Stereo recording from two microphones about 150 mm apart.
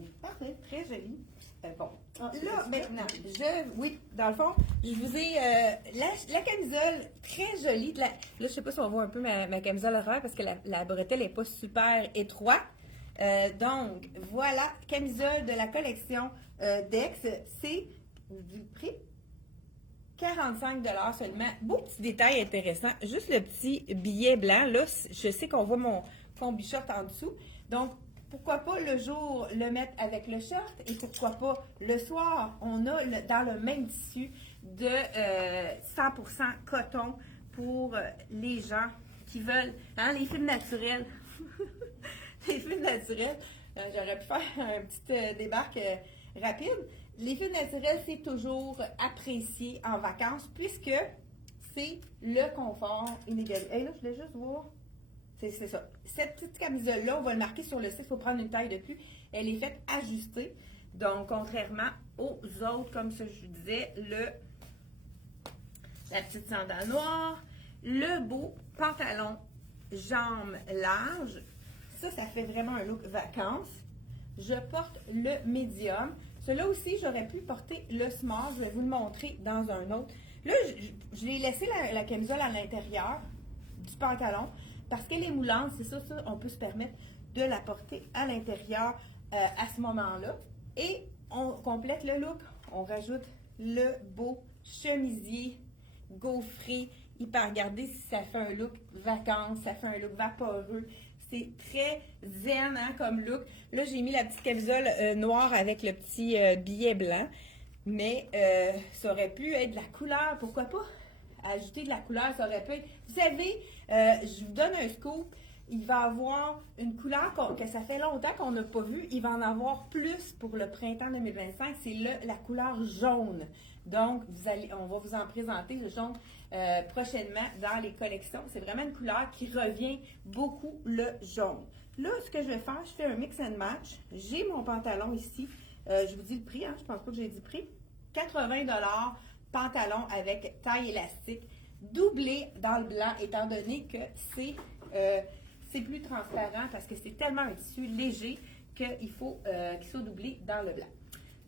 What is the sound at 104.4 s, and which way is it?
A woman's voice, 50° left (ahead or behind).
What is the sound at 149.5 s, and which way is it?
A woman's voice, 20° left (ahead or behind).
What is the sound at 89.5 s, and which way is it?
A woman's voice, 30° left (ahead or behind).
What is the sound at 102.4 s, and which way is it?
A woman's voice, 25° left (ahead or behind).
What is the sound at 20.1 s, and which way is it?
A woman's voice, 30° left (ahead or behind).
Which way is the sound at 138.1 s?
30° left (ahead or behind).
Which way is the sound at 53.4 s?
15° left (ahead or behind).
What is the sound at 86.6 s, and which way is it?
A woman's voice, 30° left (ahead or behind).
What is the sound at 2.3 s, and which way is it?
A woman's voice, 25° left (ahead or behind).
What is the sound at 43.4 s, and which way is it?
A woman's voice, 30° left (ahead or behind).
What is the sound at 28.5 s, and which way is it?
Speech, 30° left (ahead or behind).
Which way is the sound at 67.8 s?
15° left (ahead or behind).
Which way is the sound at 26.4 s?
35° left (ahead or behind).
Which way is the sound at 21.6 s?
45° left (ahead or behind).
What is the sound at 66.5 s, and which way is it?
A woman's voice, 25° left (ahead or behind).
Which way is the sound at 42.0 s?
15° left (ahead or behind).